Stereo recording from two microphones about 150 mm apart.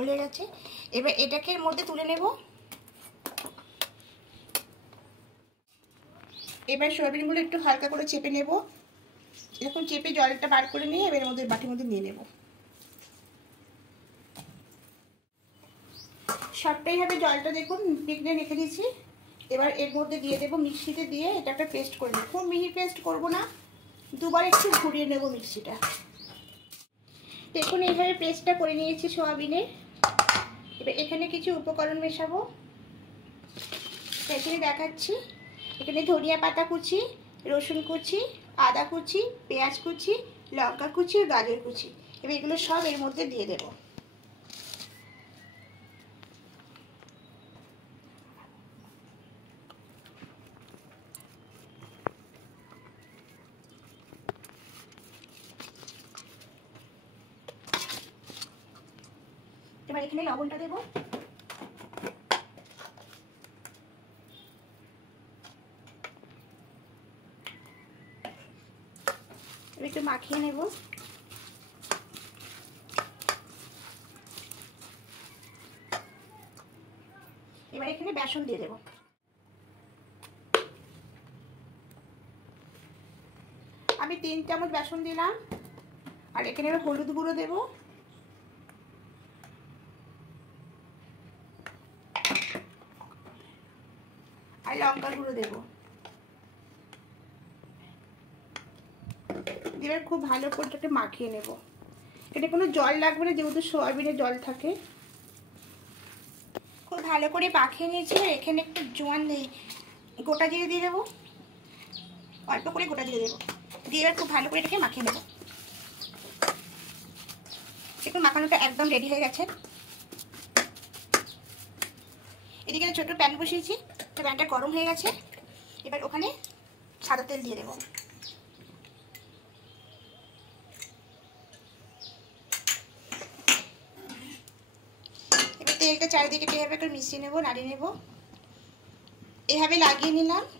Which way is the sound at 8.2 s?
90° right.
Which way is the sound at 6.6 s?
90° right.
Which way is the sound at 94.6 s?
20° left (ahead or behind).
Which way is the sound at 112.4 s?
65° right (ahead or behind).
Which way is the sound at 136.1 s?
55° right (ahead or behind).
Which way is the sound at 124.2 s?
35° right (ahead or behind).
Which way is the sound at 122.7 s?
35° right (ahead or behind).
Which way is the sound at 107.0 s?
55° right (ahead or behind).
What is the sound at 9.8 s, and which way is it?
A woman's voice, 90° right.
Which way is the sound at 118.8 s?
60° right (ahead or behind).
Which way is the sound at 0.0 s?
50° right (ahead or behind).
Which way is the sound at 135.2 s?
55° right (ahead or behind).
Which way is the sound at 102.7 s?
30° left (ahead or behind).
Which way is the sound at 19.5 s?
40° left (ahead or behind).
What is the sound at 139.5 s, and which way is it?
A woman's voice, 60° right (ahead or behind).